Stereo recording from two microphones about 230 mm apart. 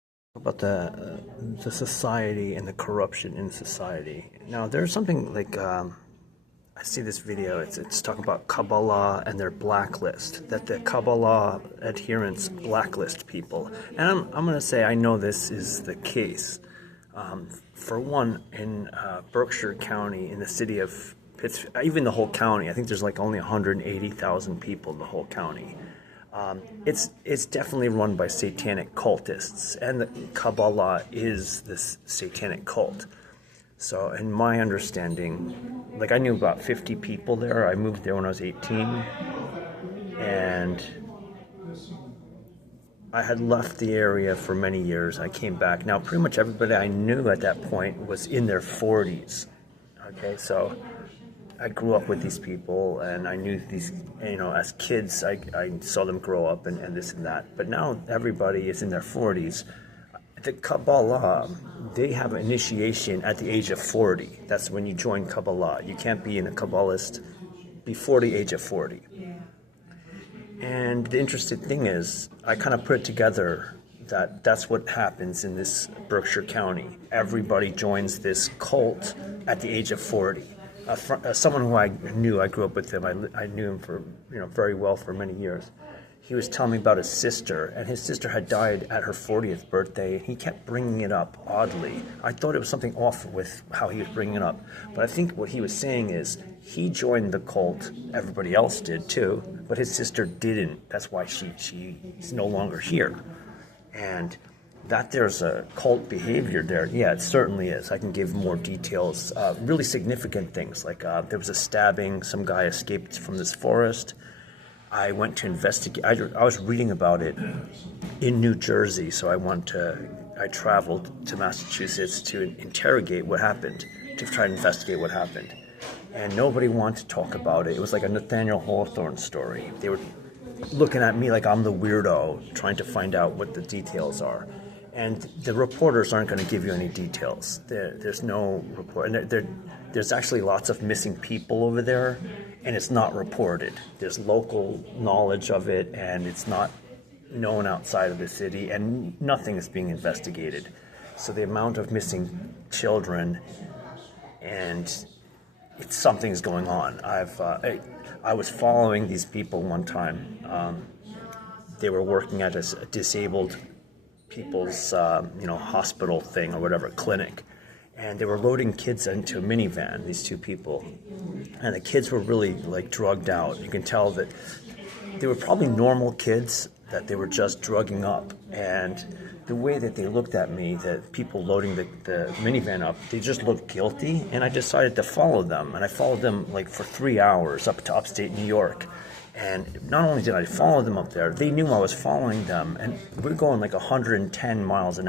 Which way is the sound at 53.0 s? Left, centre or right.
Centre.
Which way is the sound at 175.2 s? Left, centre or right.
Centre.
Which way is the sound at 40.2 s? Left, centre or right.
Centre.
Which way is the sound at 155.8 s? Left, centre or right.
Centre.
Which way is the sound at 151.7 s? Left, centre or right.
Centre.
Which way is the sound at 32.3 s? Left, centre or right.
Centre.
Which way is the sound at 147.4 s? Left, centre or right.
Centre.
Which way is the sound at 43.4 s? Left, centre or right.
Centre.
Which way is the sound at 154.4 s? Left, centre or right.
Centre.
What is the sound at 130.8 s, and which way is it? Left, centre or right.
Speech, centre.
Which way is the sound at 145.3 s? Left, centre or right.
Centre.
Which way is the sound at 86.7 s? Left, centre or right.
Centre.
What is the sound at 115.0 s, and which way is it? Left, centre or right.
Speech, centre.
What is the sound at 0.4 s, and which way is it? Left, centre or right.
Speech, centre.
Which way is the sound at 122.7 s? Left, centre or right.
Centre.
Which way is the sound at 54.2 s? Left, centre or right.
Centre.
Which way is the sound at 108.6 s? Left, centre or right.
Centre.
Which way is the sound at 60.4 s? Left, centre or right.
Centre.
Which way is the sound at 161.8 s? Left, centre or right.
Left.